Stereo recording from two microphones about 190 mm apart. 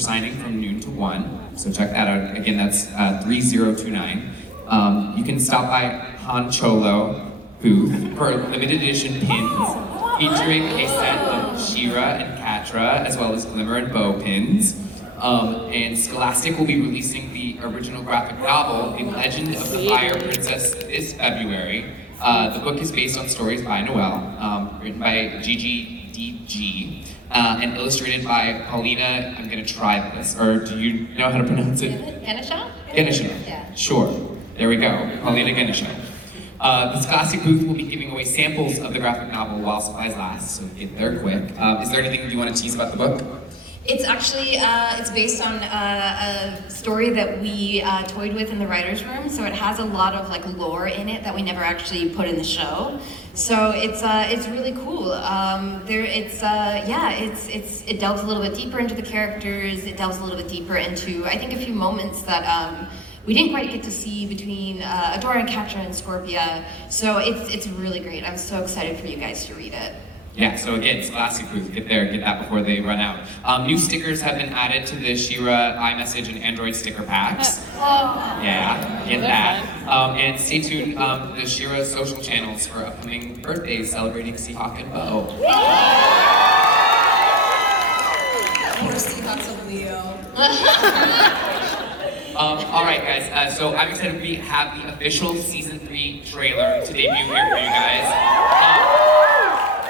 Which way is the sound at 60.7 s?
5° left (ahead or behind).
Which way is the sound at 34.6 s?
10° left (ahead or behind).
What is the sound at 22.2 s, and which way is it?
A man's voice, 5° left (ahead or behind).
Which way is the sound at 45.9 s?
5° left (ahead or behind).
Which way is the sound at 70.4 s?
5° left (ahead or behind).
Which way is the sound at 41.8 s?
45° right (ahead or behind).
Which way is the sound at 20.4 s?
5° left (ahead or behind).